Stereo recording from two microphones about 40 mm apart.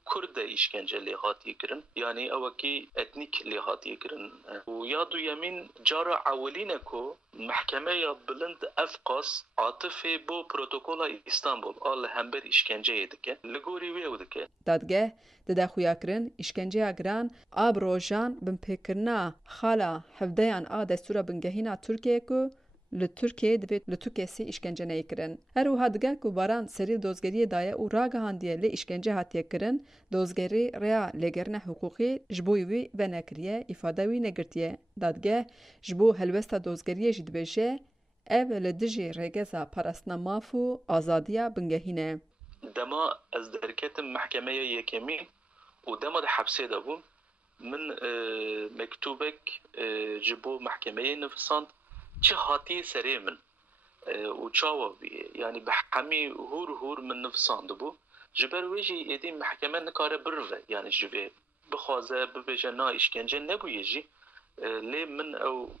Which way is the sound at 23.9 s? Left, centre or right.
Centre.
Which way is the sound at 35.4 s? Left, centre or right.
Centre.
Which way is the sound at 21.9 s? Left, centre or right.
Centre.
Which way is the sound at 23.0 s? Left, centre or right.
Left.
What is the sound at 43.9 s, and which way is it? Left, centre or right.
Speech, right.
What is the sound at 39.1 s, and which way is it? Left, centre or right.
Speech, right.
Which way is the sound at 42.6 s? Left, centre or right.
Right.